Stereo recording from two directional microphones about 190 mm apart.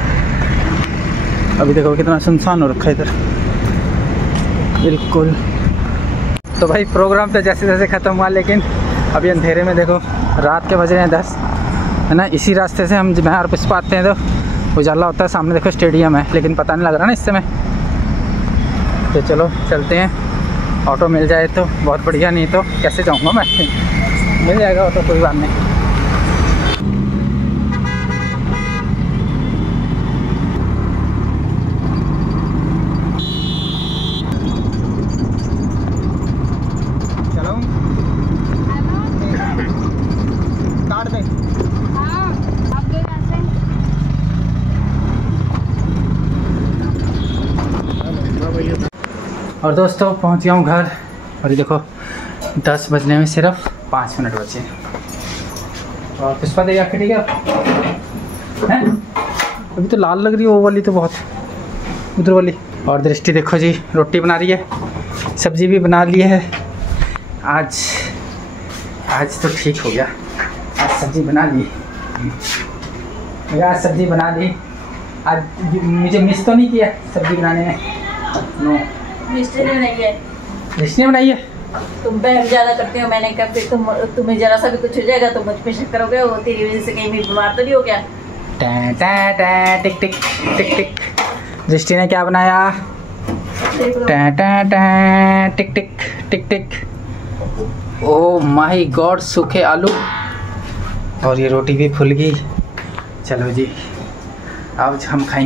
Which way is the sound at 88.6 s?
20° right (ahead or behind).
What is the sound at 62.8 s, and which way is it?
Speech, 20° left (ahead or behind).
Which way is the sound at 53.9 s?
10° right (ahead or behind).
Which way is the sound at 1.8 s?
10° right (ahead or behind).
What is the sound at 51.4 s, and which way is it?
Speech, 50° right (ahead or behind).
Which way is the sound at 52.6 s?
10° left (ahead or behind).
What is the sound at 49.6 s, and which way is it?
Speech, 10° right (ahead or behind).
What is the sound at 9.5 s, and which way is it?
Speech, centre (ahead or behind).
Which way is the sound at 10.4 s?
10° right (ahead or behind).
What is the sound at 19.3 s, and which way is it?
Speech, 10° left (ahead or behind).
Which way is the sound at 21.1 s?
5° left (ahead or behind).